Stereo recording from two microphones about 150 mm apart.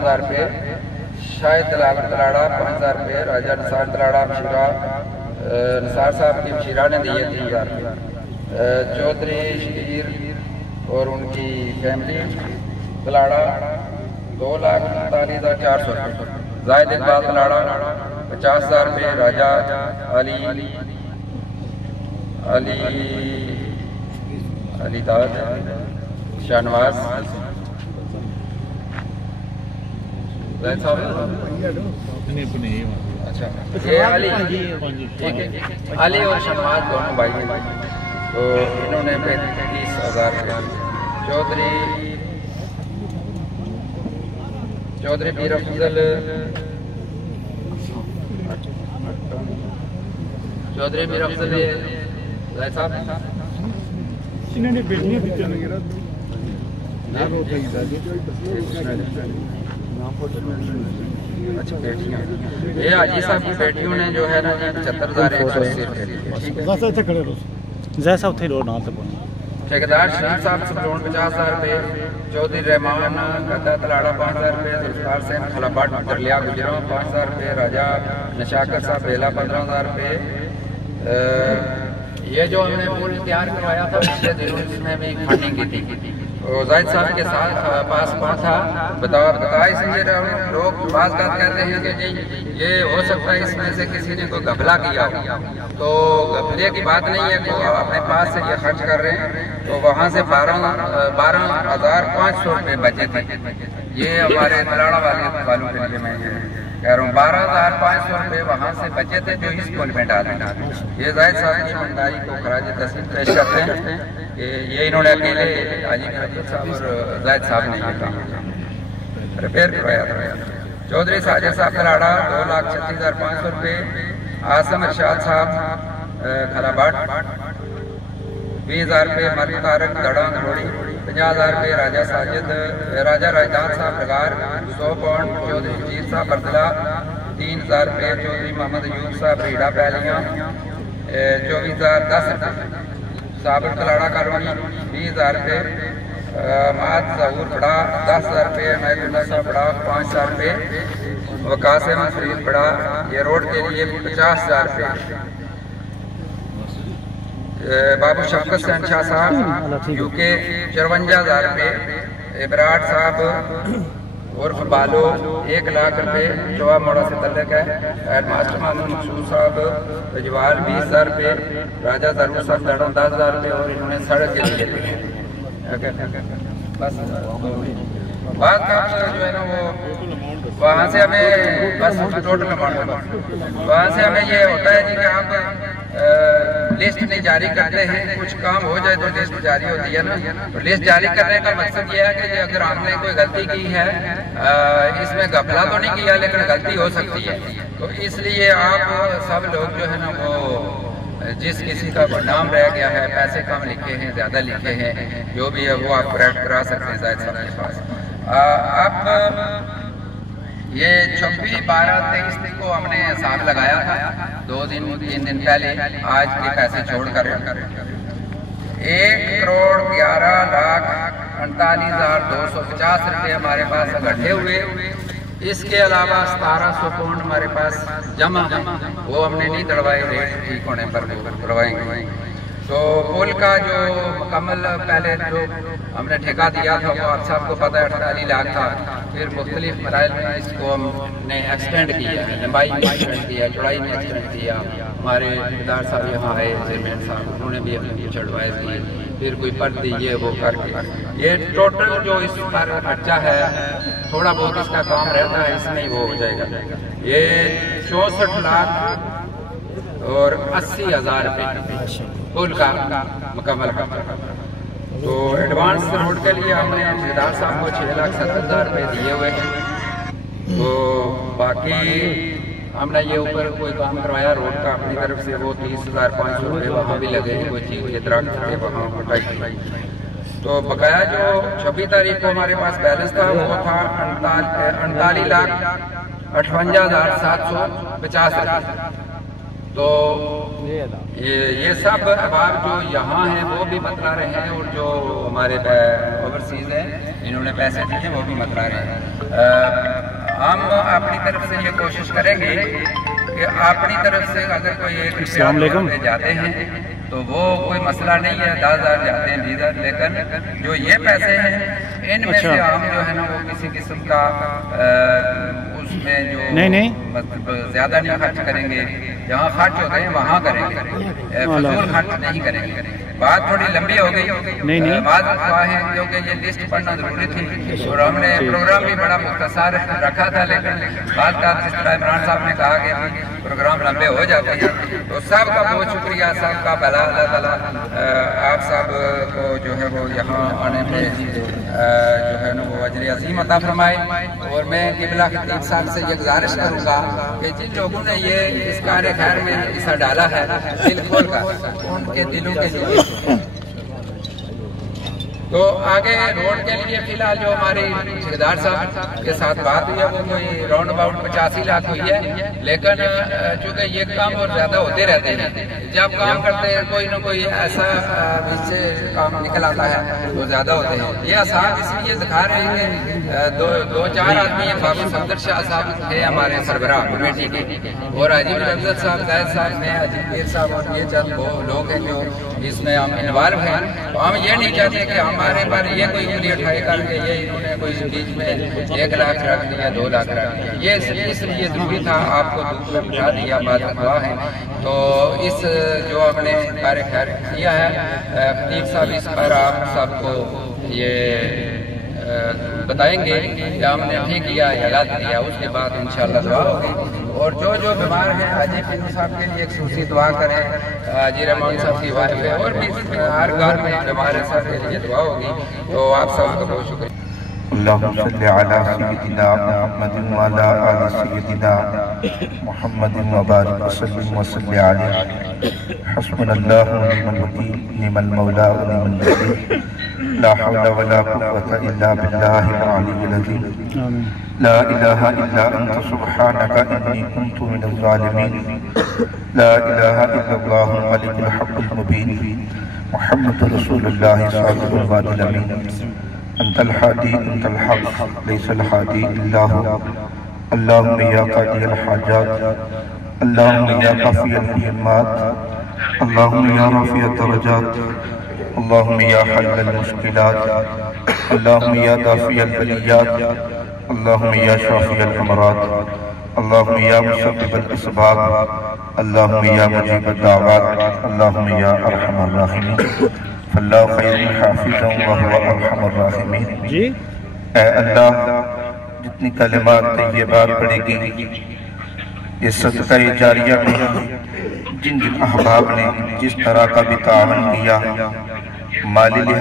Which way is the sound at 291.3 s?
10° left (ahead or behind).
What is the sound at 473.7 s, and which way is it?
A man's voice, 15° left (ahead or behind).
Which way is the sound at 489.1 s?
15° left (ahead or behind).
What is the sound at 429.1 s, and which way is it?
A man's voice, 25° left (ahead or behind).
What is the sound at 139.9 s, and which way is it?
Speech, 5° left (ahead or behind).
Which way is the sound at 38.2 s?
10° left (ahead or behind).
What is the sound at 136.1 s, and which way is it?
A man's voice, 5° left (ahead or behind).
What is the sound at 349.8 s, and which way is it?
A man's voice, 15° left (ahead or behind).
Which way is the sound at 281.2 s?
10° left (ahead or behind).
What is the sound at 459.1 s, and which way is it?
A man's voice, 25° left (ahead or behind).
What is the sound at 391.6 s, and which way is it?
A man's voice, 5° right (ahead or behind).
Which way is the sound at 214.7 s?
90° right.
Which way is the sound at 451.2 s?
20° left (ahead or behind).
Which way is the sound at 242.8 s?
65° left (ahead or behind).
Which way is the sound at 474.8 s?
20° right (ahead or behind).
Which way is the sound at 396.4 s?
Centre (ahead or behind).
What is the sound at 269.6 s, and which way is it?
Music, centre (ahead or behind).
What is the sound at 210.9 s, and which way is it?
Speech, centre (ahead or behind).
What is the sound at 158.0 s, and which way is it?
Speech, centre (ahead or behind).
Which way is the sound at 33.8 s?
15° right (ahead or behind).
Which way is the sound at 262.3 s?
10° left (ahead or behind).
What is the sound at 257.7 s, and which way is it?
Music, 10° left (ahead or behind).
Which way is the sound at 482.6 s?
15° left (ahead or behind).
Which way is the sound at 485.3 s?
20° left (ahead or behind).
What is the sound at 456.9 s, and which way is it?
Speech, 20° left (ahead or behind).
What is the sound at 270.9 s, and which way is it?
Speech, 10° left (ahead or behind).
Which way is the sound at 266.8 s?
10° left (ahead or behind).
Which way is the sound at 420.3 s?
25° left (ahead or behind).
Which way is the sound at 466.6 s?
25° left (ahead or behind).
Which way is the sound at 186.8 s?
5° left (ahead or behind).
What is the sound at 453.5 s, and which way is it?
A man's voice, 25° right (ahead or behind).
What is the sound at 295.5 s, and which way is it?
Speech, 30° right (ahead or behind).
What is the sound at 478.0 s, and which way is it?
A man's voice, 15° left (ahead or behind).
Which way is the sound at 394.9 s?
Centre (ahead or behind).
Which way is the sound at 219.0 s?
10° left (ahead or behind).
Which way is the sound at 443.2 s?
25° left (ahead or behind).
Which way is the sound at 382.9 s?
5° left (ahead or behind).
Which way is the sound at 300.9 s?
10° left (ahead or behind).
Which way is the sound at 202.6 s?
5° left (ahead or behind).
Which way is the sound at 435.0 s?
30° left (ahead or behind).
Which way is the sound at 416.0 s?
5° left (ahead or behind).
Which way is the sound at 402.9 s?
5° left (ahead or behind).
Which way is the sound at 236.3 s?
Centre (ahead or behind).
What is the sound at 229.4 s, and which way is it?
Speech, centre (ahead or behind).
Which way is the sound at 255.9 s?
30° right (ahead or behind).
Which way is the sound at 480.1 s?
15° left (ahead or behind).